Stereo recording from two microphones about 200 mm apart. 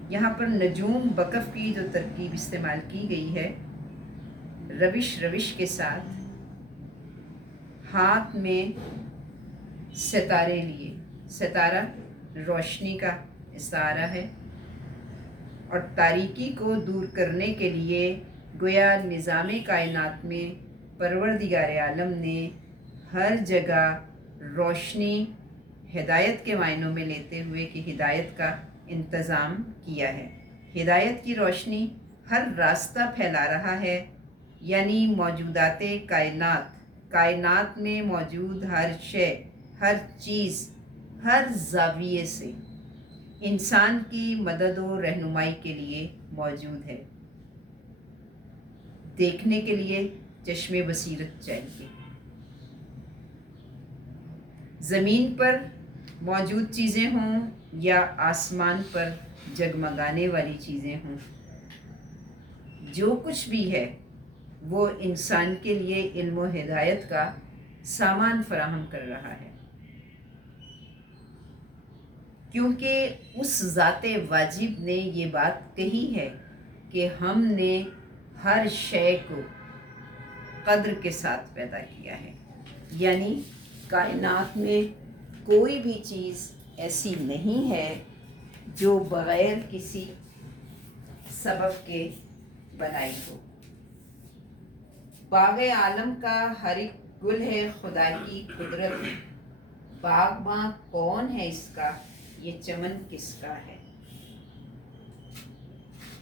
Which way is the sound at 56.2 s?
55° right (ahead or behind).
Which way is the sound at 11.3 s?
55° right (ahead or behind).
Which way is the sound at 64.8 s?
55° right (ahead or behind).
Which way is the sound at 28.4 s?
60° right (ahead or behind).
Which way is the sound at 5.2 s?
60° right (ahead or behind).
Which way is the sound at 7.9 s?
60° right (ahead or behind).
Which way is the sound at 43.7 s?
60° right (ahead or behind).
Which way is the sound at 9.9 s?
55° right (ahead or behind).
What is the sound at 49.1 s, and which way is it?
A woman's voice, 55° right (ahead or behind).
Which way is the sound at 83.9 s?
55° right (ahead or behind).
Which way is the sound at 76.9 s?
60° right (ahead or behind).